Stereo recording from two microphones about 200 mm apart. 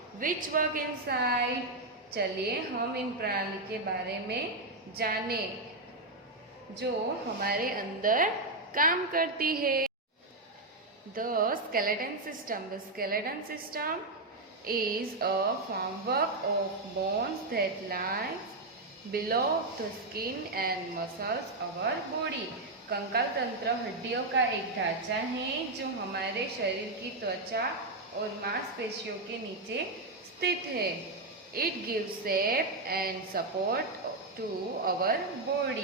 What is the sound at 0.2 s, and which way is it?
A woman's voice, 45° right (ahead or behind).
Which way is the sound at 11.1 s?
45° right (ahead or behind).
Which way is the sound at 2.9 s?
50° right (ahead or behind).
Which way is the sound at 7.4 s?
45° right (ahead or behind).